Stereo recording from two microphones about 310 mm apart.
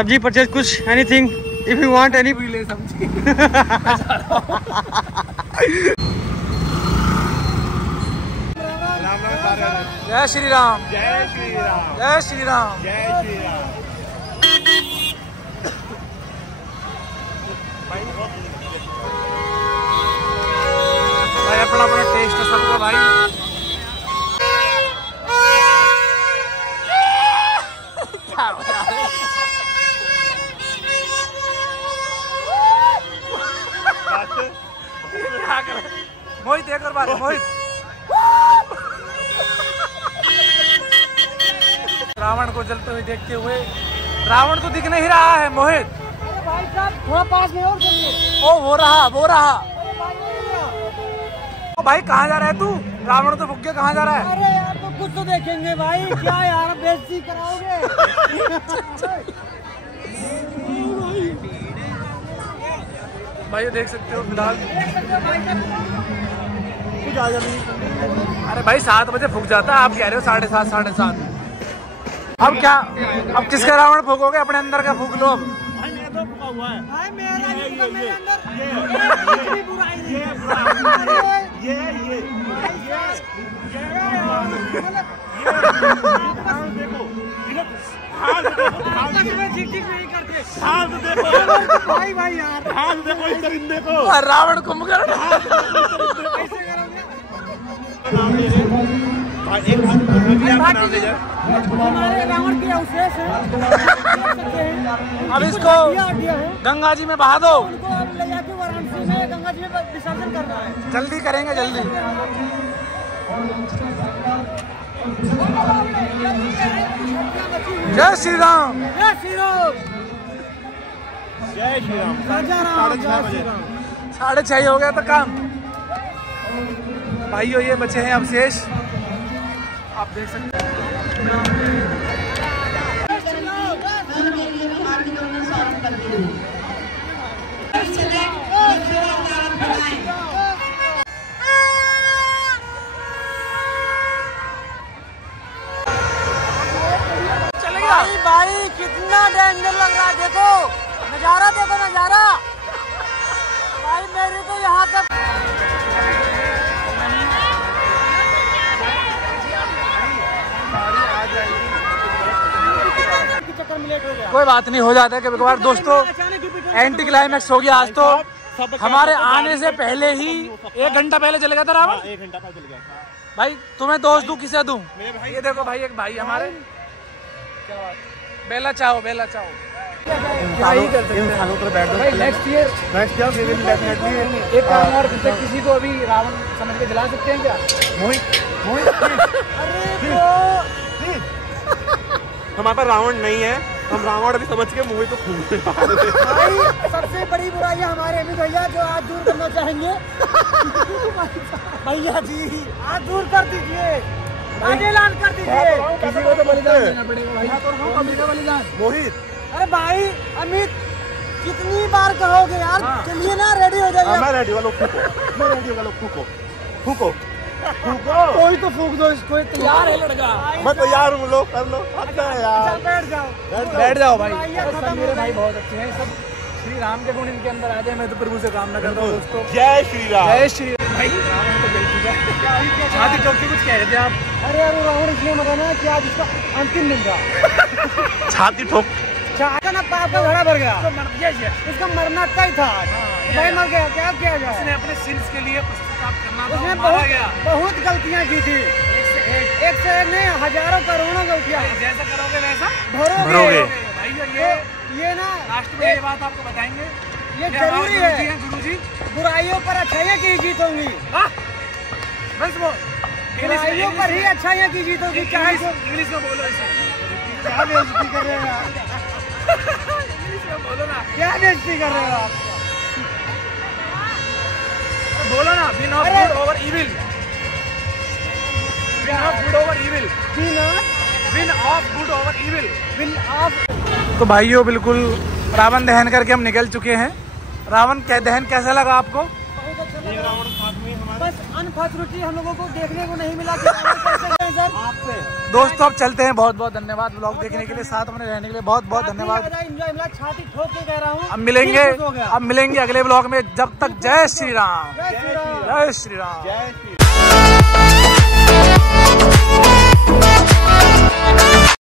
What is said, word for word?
सब्जी परचेज कुछ anything if you want any ले सब्जी। जय श्री राम जय श्री राम जय श्री राम जय श्री राम। भाई अपना अपना टेस्ट है सबका भाई। मोहित एक और बार मोहित। रावण को जलते हुए देखते हुए, रावण तो दिख नहीं रहा है मोहित। अरे भाई साहब थोड़ा पास में और चलिए। ओ वो रहा वो रहा। ओ भाई कहाँ जा रहा है तू? रावण तो भुग गया, कहाँ जा रहा है? अरे यार तो कुछ तो देखेंगे भाई। क्या यार बेइज्जती कराओगे? भाई देख सकते हो फिलहाल कुछ आ जाए। अरे भाई सात बजे फूक जाता है, आप कह रहे हो साढ़े सात साढ़े सात। अब क्या, अब किसका रावण फूकोगे? अपने अंदर का फूक लो। अब भाई मेरा तो फूका हुआ है भाई। मेरा भी तो मेरे अंदर ये भी बुराई नहीं है। ये ये देखो हाल देखो नहीं करते। हाल देखो भाई भाई यार हाल देखो इस दरिंदे को। रावण कुंभकर्ण कैसे करोगे? नाम ले रहे एक नाम ले जा। हमारे रावण की अवशेष है। अब इसको गंगा जी में बहा दो। उनको ले जाके वाराणसी में गंगा जी में विसर्जन करना है। जल्दी करेंगे जल्दी। जय श्री राम जय श्री राम जय श्री राम। साढ़े छह बजे साढ़े छह हो गया था काम। भाइयों ये बचे हैं अवशेष, आप देख सकते हैं। भाई भाई कितना डेंजर लग रहा है, देखो नजारा देखो नजारा भाई। मेरे तो यहाँ तक कोई बात नहीं, हो जाता है कभी कभार। दोस्तों एंटी क्लाइमैक्स हो गया आज तो। हमारे आने से पहले ही एक घंटा पहले चले गया था रावण। एक घंटा पहले भाई तुम्हें दोस्त दूं किसे दूं? ये देखो भाई एक भाई हमारे, क्या बात, बेला चाहो बेला चाहो क्या ही कर सकते हैं भाई। Next year next year we will definitely एक काम और किसी को अभी रावण समझ के जला सकते हैं क्या? मोहित मोहित अरे हमारे पास रावण नहीं है, हम रावण अभी समझ के मोहित को खूब भाई। सबसे बड़ी बुराई हमारे अभी भैया जो आज दूर करना चाहेंगे भैया जी, आज दूर कर दीजिए, आज ऐलान कर दीजिए। किसी को तो बलिदान देना पड़ेगा भाई। बलिदान मोहित, अरे भाई अमित कितनी बार कहोगे यार? चलिए ना, रेडी हो जाइए। मैं रेडी वालों फूको, मैं रेडी वालों फूको फूको फूको, कोई तो फूक दो इसको, तैयार है लड़का। मैं तैयार हूँ, लोग कर लो। अच्छा यार बैठ जाओ बैठ जाओ भाई। मेरे भाई बहुत अच्छे हैं, सब श्री राम के गुण इनके अंदर आ जाए, मैं तो प्रभु से कामना करता हूँ दोस्तों। जय श्री राम, जय श्री राम। भाई रावण तो बिल्कुल शादी चौक के कुछ कह रहे थे आप? अरे यार रावण इसलिए मरा ना कि आज इसका अंतिम दिन था। छाती ठोक अचानक पाप का घड़ा भर गया, तो मर गया, उसका मरना तय था। भाई मर गया, क्या किया जाए? उसने अपने सिंस के लिए पश्चाताप करना था, उसने बहुत बहुत गलतियां की थी, एक से एक नहीं हजारों करोड़ों गलतियां। जैसा करोगे वैसा भरोगे भाई। ये ये ना लास्ट में ये बात आपको बताएंगे, ये जरूरी है गुरुजी। बुराइयों पर अच्छाइयाँ की जीत होंगी, बस वो बुराइयों पर ही अच्छाइयाँ की जीत होगी। चाहे इंग्लिश में बोलो, क्या बेइज्जती कर रहे हैं इंग्लिश में बोलो ना, क्या बेइज्जती कर रहे हो आप? बोलो ना, win of good over evil, win of good over evil, win of good over evil, win of. तो भाइयों बिल्कुल रावण दहन करके हम निकल चुके हैं। रावण क्या दहन कैसा लगा आपको? बहुत अच्छा लगा। रावण आदमी हमारे बस अनफॉर्चुनेटली हम लोगों को देखने को नहीं मिला कि आपसे। दोस्तों अब चलते हैं, बहुत बहुत धन्यवाद ब्लॉग देखने के लिए, साथ में रहने के लिए बहुत बहुत धन्यवाद। छाती ठोक के कह रहा हूँ। अब मिलेंगे अब मिलेंगे अगले ब्लॉग में, जब तक जय श्री राम, जय श्री राम, जय श्री राम।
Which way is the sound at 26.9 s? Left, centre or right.
Centre.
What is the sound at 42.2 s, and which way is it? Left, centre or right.
Vehicle, centre.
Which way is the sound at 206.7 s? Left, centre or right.
Centre.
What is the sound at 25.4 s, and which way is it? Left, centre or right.
Music, centre.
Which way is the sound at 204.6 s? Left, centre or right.
Centre.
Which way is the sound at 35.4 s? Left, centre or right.
Centre.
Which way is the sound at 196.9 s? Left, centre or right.
Centre.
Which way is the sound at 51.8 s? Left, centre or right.
Centre.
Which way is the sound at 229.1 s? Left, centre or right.
Centre.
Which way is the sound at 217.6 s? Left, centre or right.
Centre.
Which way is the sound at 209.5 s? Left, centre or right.
Centre.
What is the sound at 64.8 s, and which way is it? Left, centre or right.
Speech, left.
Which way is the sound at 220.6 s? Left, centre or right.
Centre.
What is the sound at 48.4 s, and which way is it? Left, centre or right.
A man's voice, centre.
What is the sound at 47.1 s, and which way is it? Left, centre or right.
Speech, centre.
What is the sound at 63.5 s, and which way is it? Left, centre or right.
Speech, centre.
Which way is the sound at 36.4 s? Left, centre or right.
Centre.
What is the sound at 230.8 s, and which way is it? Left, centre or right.
Speech, left.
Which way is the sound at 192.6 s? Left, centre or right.
Centre.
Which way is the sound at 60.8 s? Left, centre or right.
Left.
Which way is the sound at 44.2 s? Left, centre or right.
Centre.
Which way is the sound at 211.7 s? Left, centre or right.
Centre.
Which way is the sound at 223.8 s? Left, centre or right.
Centre.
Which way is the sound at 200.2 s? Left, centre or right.
Centre.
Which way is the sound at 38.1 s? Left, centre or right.
Centre.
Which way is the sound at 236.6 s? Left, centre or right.
Left.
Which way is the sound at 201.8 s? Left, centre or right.
Centre.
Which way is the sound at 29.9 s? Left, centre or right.
Left.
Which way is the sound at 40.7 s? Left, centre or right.
Centre.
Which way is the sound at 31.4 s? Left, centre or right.
Centre.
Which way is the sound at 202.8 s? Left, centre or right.
Centre.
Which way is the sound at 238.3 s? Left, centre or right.
Centre.